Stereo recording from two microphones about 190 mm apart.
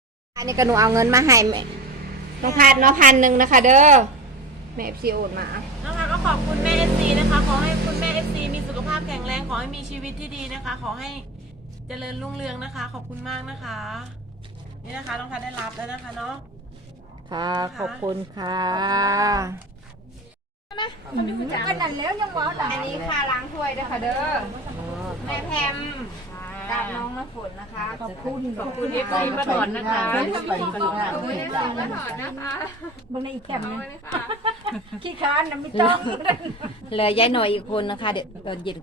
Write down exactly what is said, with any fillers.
อันนี้ก็หนูเอาเงินมาให้แม่น้องพัดเนาะพันหนึ่งนะคะเด้อแม่เอฟซีโอนมานะคะก็ขอบคุณแม่เอฟซีนะคะขอให้คุณแม่เอฟซีมีสุขภาพแข็งแรงขอให้มีชีวิตที่ดีนะคะขอให้เจริญรุ่งเรืองนะคะขอบคุณมากนะคะนี่นะคะน้องพัดได้รับแล้วนะคะเนาะค่ะขอบคุณค่ะอันนี้ค่ะล้างถ้วยด้วยค่ะเด้อแม่แพมกับน้องน้ำฝนนะคะขอบคุณขอบคุณเอฟซีมาถอนนะคะขอบคุณค่ะมาถอนนะคะบางในอีกแคมนะขี้ค้านนะไม่ต้องเหลือยายหน่อยอีกคนนะคะเดี๋ยวตอนเย็น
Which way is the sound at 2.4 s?
50° right (ahead or behind).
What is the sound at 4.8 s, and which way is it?
A woman's voice, 50° right (ahead or behind).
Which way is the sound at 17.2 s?
20° right (ahead or behind).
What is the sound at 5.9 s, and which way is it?
Speech, centre (ahead or behind).